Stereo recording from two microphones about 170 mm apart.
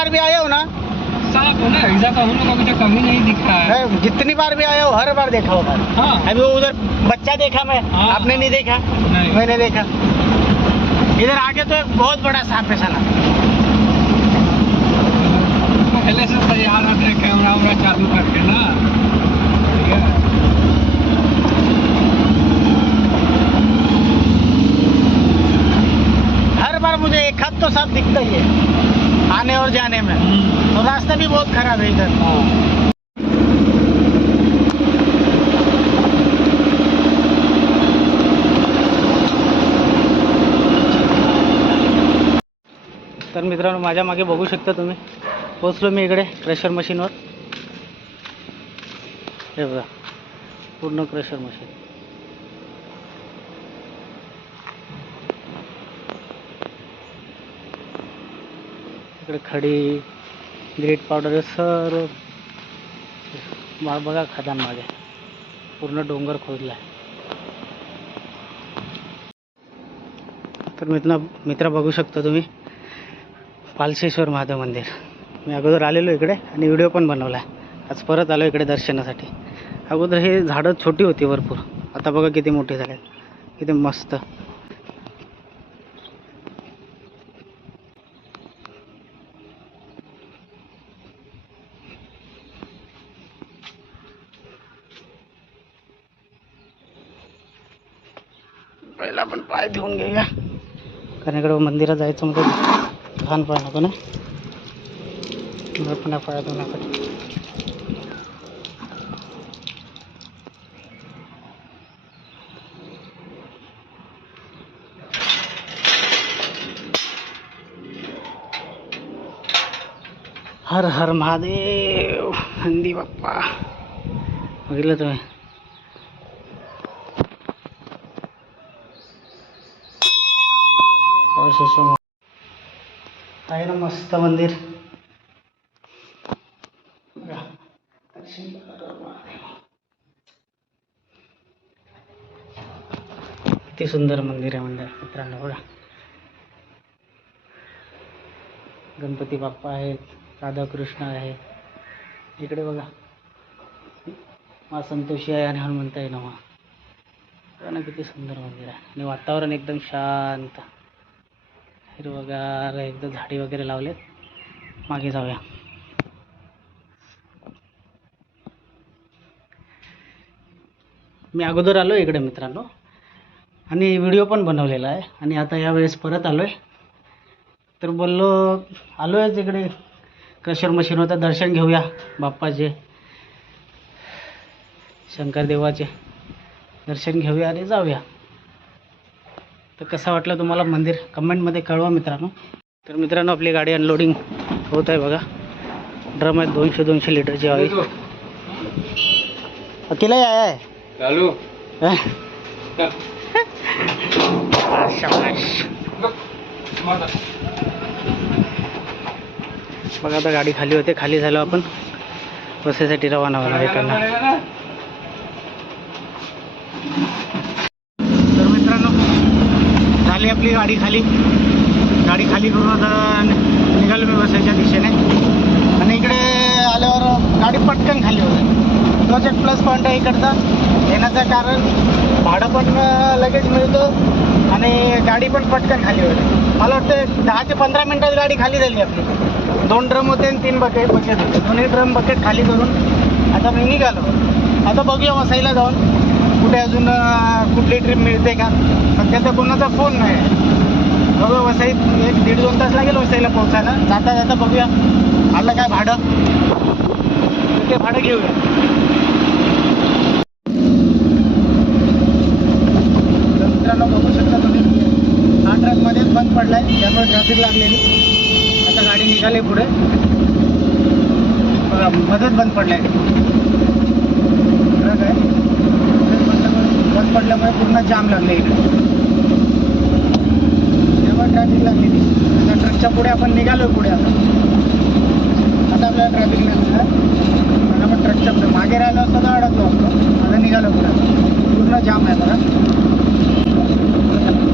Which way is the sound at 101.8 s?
25° left (ahead or behind).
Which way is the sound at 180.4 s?
5° right (ahead or behind).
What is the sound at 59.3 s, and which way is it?
Speech, 10° right (ahead or behind).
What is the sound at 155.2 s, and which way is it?
Speech, 5° right (ahead or behind).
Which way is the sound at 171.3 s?
5° right (ahead or behind).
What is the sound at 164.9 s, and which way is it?
A man's voice, centre (ahead or behind).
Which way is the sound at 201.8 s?
25° left (ahead or behind).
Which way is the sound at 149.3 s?
10° right (ahead or behind).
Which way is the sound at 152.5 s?
5° right (ahead or behind).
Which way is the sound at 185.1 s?
5° right (ahead or behind).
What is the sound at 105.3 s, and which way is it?
Speech, 5° left (ahead or behind).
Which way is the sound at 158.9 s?
10° right (ahead or behind).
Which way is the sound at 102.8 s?
25° left (ahead or behind).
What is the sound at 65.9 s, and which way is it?
Speech, 15° right (ahead or behind).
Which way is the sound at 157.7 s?
10° right (ahead or behind).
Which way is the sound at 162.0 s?
5° right (ahead or behind).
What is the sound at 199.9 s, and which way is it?
Speech, 30° left (ahead or behind).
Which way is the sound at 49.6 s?
10° right (ahead or behind).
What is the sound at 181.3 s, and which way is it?
Speech, centre (ahead or behind).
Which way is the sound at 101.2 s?
10° left (ahead or behind).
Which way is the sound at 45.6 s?
Centre (ahead or behind).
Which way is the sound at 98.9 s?
10° left (ahead or behind).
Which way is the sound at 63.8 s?
15° right (ahead or behind).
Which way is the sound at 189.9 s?
5° left (ahead or behind).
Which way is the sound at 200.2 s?
20° left (ahead or behind).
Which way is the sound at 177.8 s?
Centre (ahead or behind).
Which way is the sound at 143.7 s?
Centre (ahead or behind).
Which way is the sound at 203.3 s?
25° left (ahead or behind).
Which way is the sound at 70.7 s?
Centre (ahead or behind).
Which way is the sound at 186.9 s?
Centre (ahead or behind).